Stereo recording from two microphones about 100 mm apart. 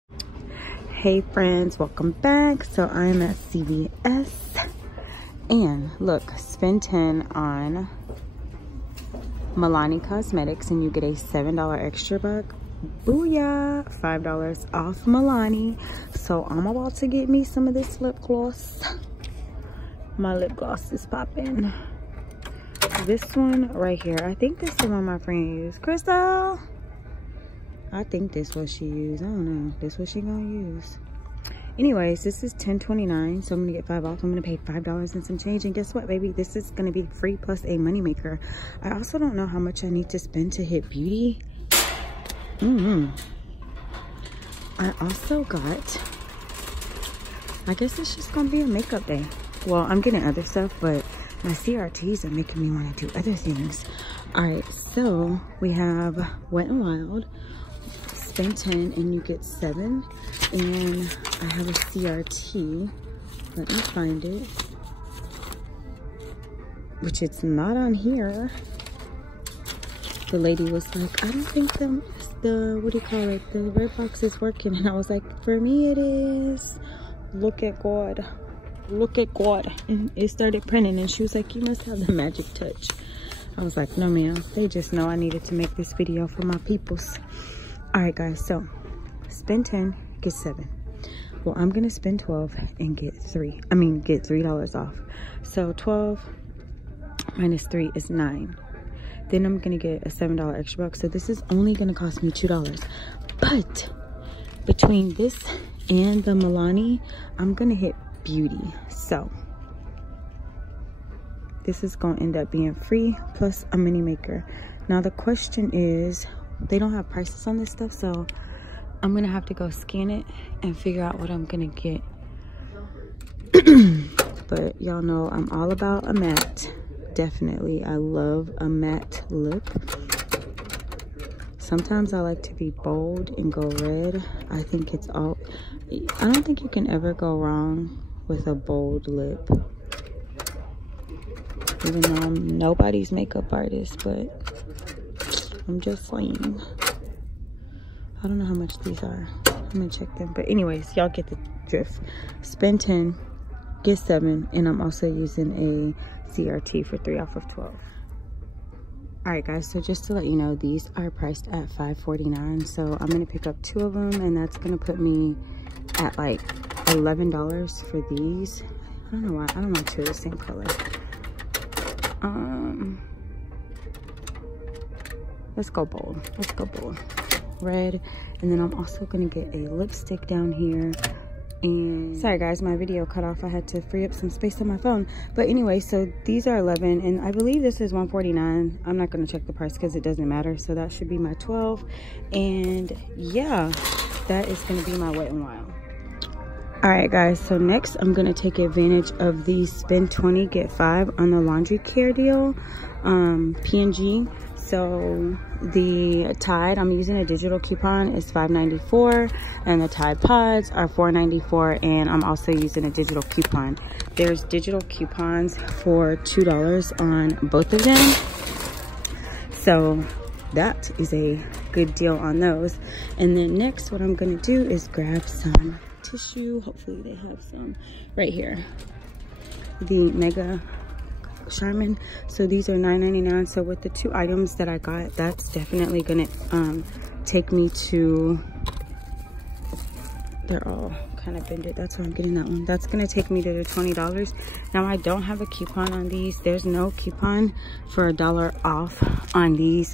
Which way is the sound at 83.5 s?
55° left (ahead or behind).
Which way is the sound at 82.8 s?
75° left (ahead or behind).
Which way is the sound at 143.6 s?
60° left (ahead or behind).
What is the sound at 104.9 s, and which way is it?
Speech, 50° left (ahead or behind).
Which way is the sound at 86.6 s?
35° left (ahead or behind).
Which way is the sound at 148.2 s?
45° left (ahead or behind).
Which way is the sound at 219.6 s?
25° left (ahead or behind).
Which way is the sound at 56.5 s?
50° left (ahead or behind).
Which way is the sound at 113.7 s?
30° left (ahead or behind).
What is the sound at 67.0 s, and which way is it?
Speech, 40° left (ahead or behind).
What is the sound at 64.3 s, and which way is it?
Speech, 75° left (ahead or behind).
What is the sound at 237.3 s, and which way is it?
Speech, 30° left (ahead or behind).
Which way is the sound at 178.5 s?
30° left (ahead or behind).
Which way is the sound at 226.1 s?
55° left (ahead or behind).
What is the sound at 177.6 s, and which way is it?
Speech, 40° left (ahead or behind).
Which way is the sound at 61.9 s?
35° left (ahead or behind).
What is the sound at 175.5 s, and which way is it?
Speech, 25° left (ahead or behind).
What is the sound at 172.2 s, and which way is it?
Speech, 25° left (ahead or behind).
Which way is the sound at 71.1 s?
35° left (ahead or behind).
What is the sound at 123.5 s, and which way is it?
Speech, 35° left (ahead or behind).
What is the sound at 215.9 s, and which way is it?
Speech, 35° left (ahead or behind).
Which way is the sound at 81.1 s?
85° left.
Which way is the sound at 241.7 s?
25° left (ahead or behind).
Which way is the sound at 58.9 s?
40° left (ahead or behind).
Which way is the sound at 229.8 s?
30° left (ahead or behind).